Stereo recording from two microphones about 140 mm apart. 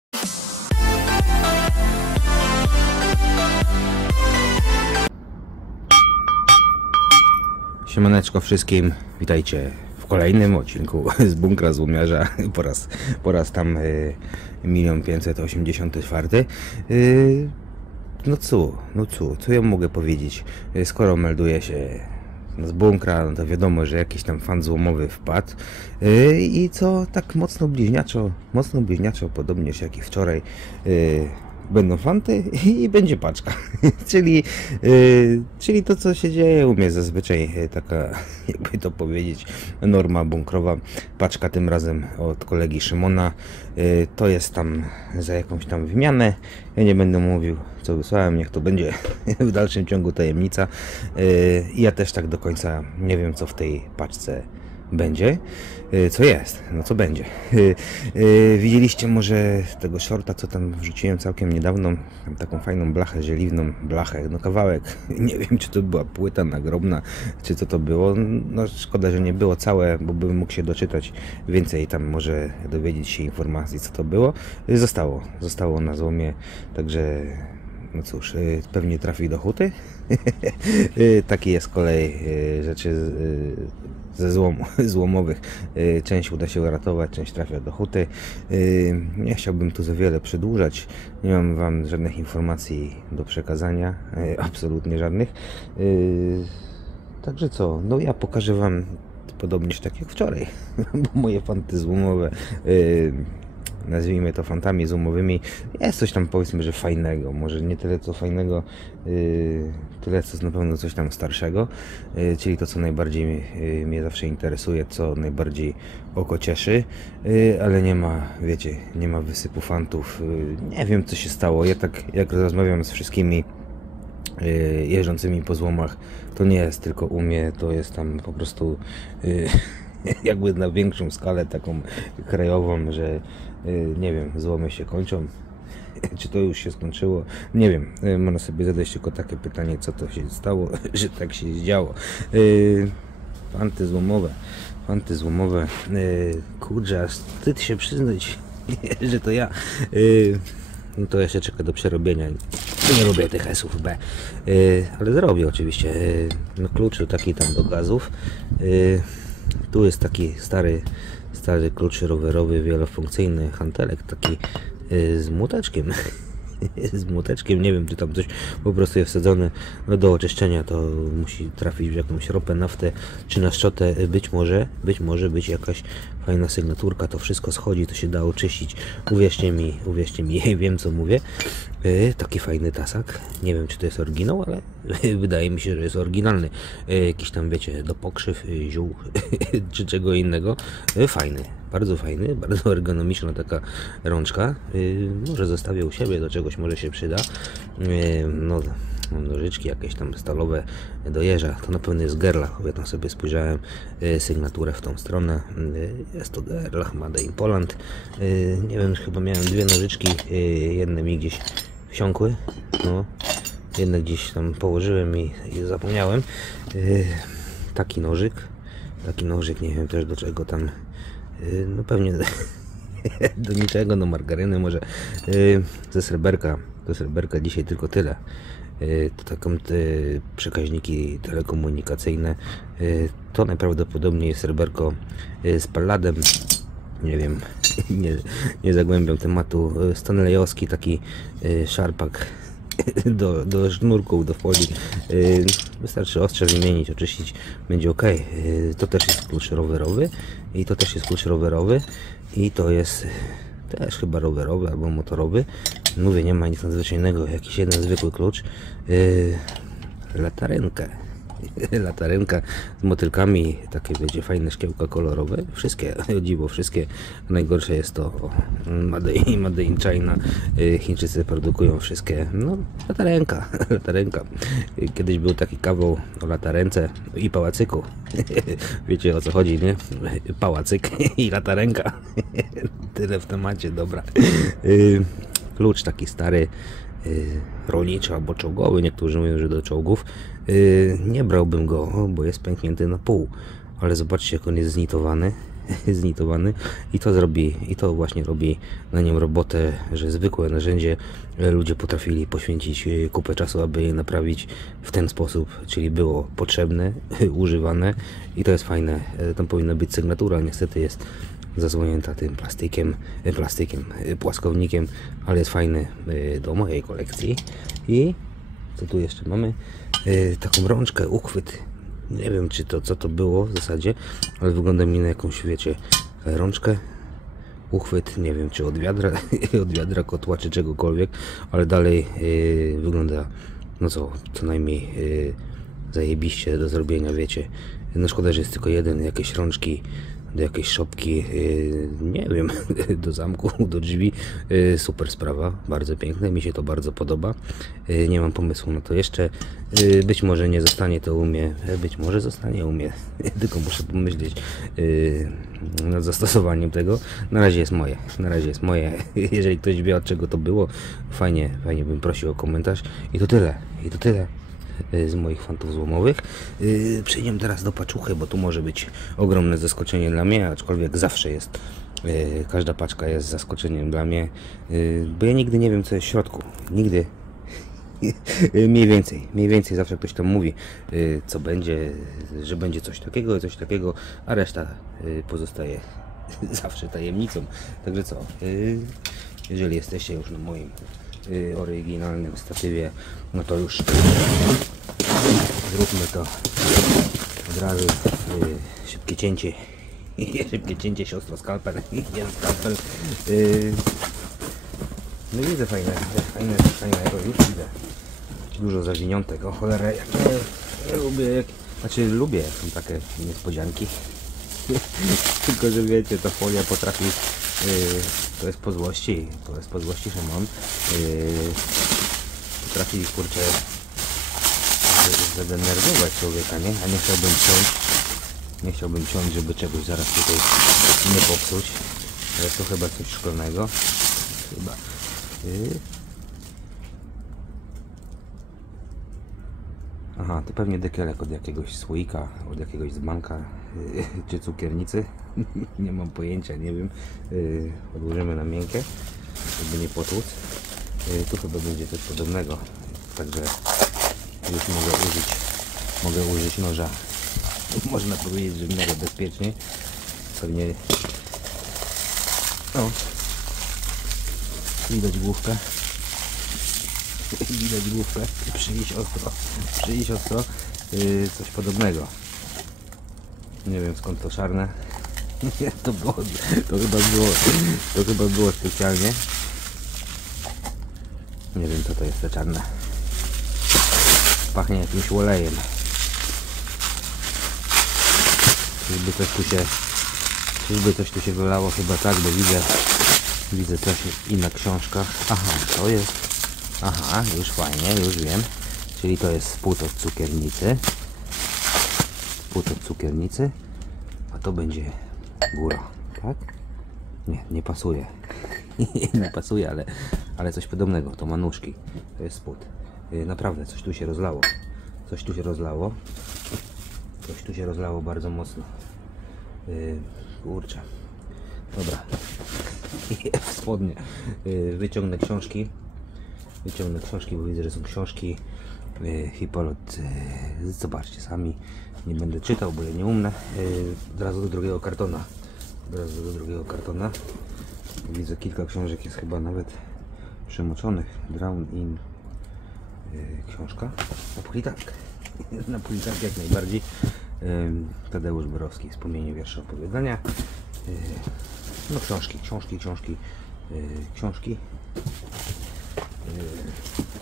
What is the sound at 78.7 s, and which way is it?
Speech, 35° right (ahead or behind).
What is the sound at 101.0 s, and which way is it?
Speech, 5° left (ahead or behind).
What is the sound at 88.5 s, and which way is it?
Speech, 25° right (ahead or behind).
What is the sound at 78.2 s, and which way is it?
Speech, 25° right (ahead or behind).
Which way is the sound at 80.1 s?
Centre (ahead or behind).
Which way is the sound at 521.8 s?
35° left (ahead or behind).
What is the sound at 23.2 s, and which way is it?
Speech, 25° right (ahead or behind).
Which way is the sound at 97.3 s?
15° left (ahead or behind).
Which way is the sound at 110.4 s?
15° right (ahead or behind).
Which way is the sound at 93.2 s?
5° right (ahead or behind).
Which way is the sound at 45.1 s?
5° left (ahead or behind).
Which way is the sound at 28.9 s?
20° right (ahead or behind).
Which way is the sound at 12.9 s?
10° right (ahead or behind).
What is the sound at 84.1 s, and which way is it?
Speech, 15° right (ahead or behind).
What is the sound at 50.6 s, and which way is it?
Speech, 15° right (ahead or behind).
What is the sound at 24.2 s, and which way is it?
Speech, 40° right (ahead or behind).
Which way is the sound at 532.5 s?
10° left (ahead or behind).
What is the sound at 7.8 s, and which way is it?
Speech, 45° right (ahead or behind).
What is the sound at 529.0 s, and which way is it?
Speech, 20° left (ahead or behind).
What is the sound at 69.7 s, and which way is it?
Speech, 25° right (ahead or behind).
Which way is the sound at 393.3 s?
10° right (ahead or behind).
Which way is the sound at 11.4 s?
40° right (ahead or behind).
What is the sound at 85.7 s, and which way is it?
Speech, 10° right (ahead or behind).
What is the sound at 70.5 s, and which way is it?
Speech, centre (ahead or behind).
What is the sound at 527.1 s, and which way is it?
Speech, 5° left (ahead or behind).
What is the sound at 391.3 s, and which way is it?
Speech, 15° right (ahead or behind).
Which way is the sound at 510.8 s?
25° left (ahead or behind).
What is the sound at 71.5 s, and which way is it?
Speech, 10° right (ahead or behind).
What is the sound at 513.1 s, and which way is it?
Speech, 15° left (ahead or behind).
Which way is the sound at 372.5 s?
20° right (ahead or behind).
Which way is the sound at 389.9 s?
35° right (ahead or behind).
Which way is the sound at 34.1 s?
10° right (ahead or behind).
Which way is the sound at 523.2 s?
20° left (ahead or behind).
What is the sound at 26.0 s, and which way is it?
Speech, 30° right (ahead or behind).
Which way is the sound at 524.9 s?
Centre (ahead or behind).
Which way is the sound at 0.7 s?
5° right (ahead or behind).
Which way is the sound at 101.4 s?
10° right (ahead or behind).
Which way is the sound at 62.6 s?
20° right (ahead or behind).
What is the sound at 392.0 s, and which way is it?
Speech, 5° left (ahead or behind).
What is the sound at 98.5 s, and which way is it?
Speech, 15° right (ahead or behind).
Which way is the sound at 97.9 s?
5° left (ahead or behind).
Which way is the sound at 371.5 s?
30° right (ahead or behind).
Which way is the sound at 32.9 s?
35° right (ahead or behind).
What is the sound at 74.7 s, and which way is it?
Speech, centre (ahead or behind).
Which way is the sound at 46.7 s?
5° left (ahead or behind).